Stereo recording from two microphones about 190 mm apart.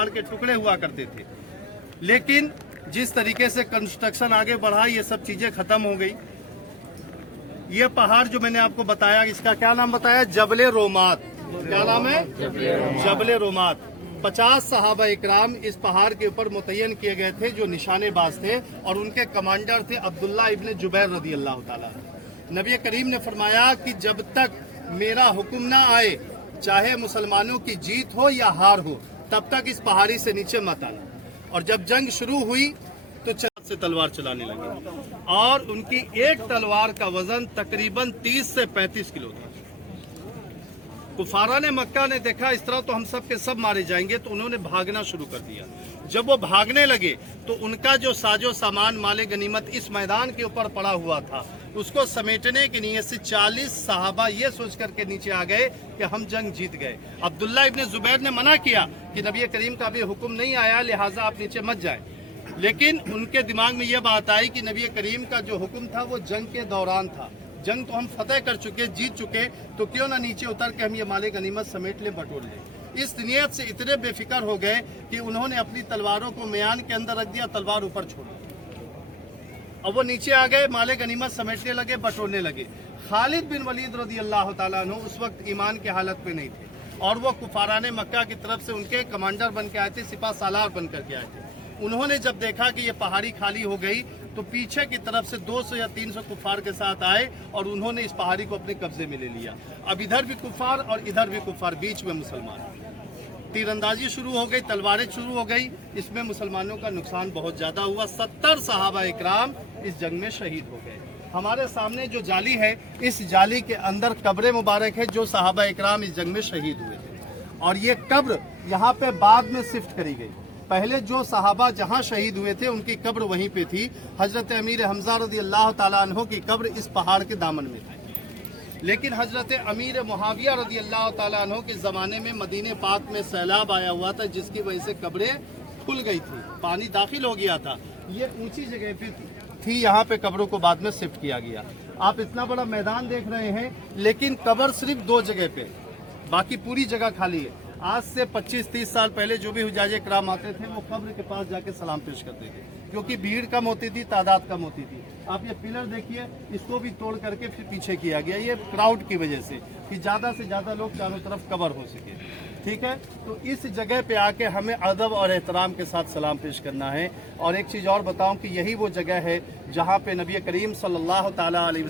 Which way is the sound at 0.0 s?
40° left (ahead or behind).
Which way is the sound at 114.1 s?
5° right (ahead or behind).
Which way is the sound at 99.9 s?
25° right (ahead or behind).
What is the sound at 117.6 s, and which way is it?
A man's voice, 10° right (ahead or behind).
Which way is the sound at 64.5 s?
30° right (ahead or behind).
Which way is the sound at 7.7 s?
45° left (ahead or behind).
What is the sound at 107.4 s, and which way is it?
Speech, 30° right (ahead or behind).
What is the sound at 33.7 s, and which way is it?
Speech, 30° right (ahead or behind).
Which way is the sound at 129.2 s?
25° right (ahead or behind).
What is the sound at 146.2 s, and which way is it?
Speech, centre (ahead or behind).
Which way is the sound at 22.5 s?
50° right (ahead or behind).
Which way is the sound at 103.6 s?
20° right (ahead or behind).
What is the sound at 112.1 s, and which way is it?
Speech, 60° right (ahead or behind).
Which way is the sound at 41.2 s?
30° right (ahead or behind).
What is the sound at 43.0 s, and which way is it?
A man's voice, 35° right (ahead or behind).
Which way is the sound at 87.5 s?
20° right (ahead or behind).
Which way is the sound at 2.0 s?
40° left (ahead or behind).